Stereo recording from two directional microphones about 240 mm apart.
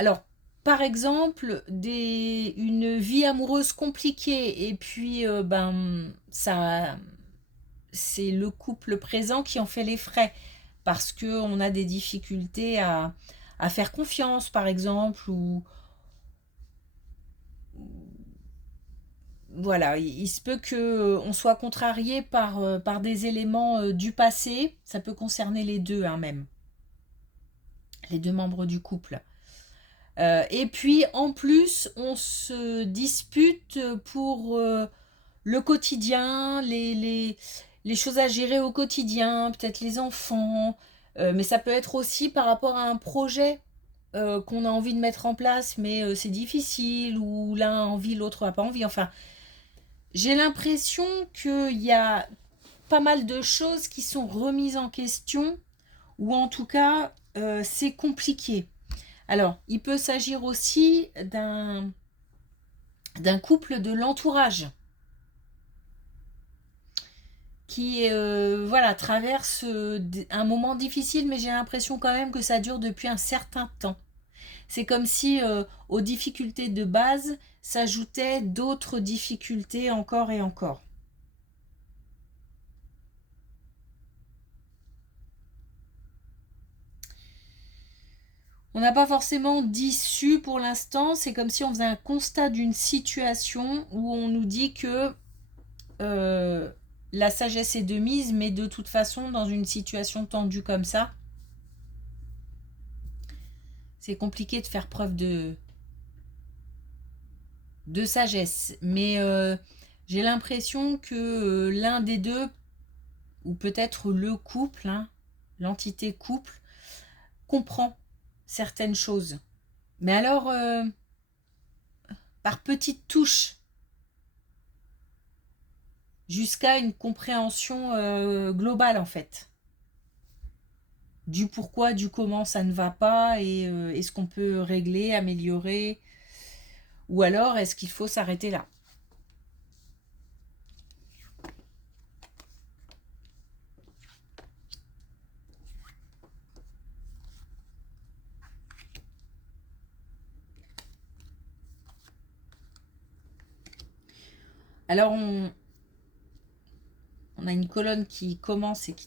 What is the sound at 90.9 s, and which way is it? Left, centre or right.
Speech, right.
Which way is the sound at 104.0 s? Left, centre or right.
Right.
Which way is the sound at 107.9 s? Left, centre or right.
Right.